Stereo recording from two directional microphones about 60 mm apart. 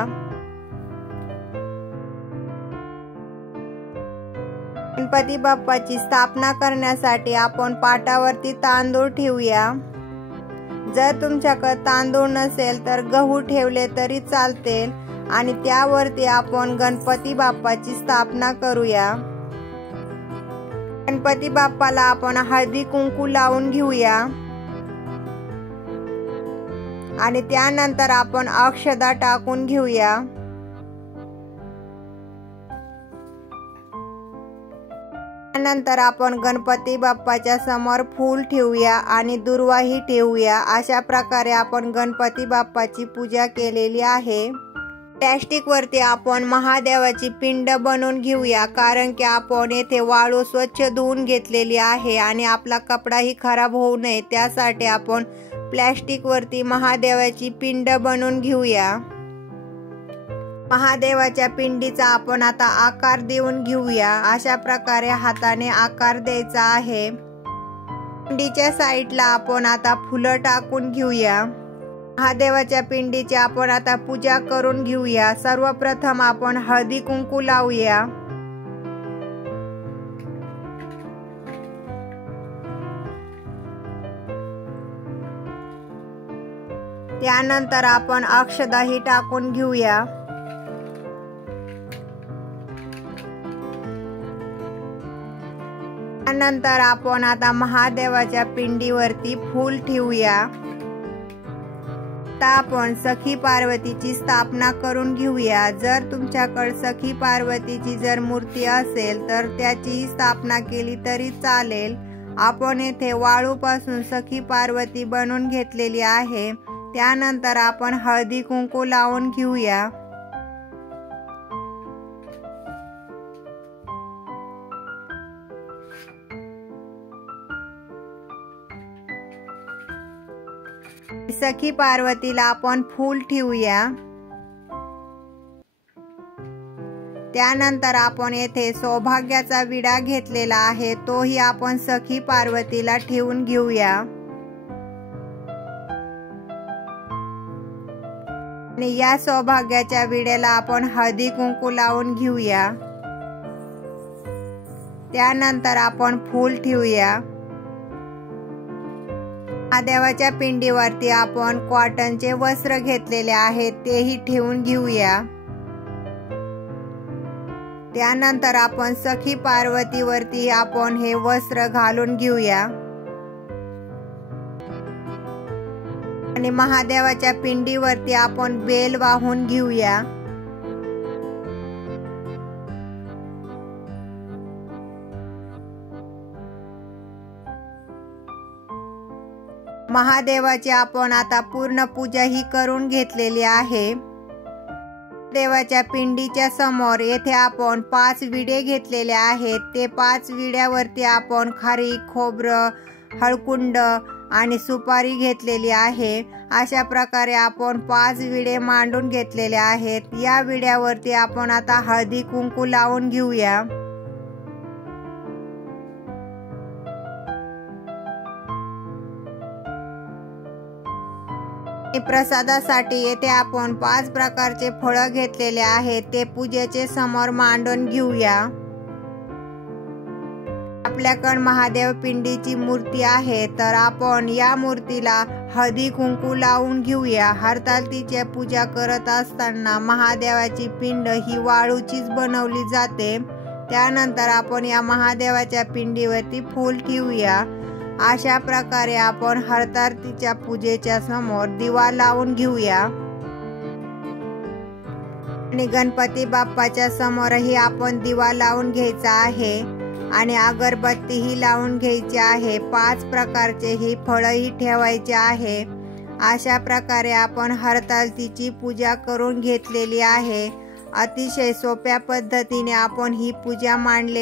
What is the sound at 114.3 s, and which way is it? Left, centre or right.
Speech, left.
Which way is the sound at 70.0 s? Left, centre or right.
Left.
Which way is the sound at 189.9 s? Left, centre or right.
Left.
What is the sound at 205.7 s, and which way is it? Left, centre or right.
Speech, left.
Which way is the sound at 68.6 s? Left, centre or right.
Left.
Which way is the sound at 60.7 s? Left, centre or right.
Left.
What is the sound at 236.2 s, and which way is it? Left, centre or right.
Speech, left.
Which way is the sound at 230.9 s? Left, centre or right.
Left.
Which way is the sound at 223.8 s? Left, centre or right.
Left.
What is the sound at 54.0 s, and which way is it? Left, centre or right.
Speech, left.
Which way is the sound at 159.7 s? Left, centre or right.
Left.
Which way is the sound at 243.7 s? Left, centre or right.
Left.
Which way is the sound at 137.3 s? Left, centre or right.
Left.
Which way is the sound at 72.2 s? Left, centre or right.
Left.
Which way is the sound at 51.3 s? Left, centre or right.
Left.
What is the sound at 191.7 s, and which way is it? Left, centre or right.
Speech, left.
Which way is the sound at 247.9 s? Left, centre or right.
Left.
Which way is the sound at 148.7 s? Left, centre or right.
Left.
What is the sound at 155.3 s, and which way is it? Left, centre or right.
Speech, left.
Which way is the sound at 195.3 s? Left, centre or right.
Left.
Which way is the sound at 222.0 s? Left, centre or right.
Left.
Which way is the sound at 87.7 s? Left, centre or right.
Left.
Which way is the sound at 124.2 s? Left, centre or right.
Centre.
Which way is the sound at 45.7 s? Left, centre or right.
Left.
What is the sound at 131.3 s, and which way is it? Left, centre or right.
Speech, left.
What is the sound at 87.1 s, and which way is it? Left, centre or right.
Speech, left.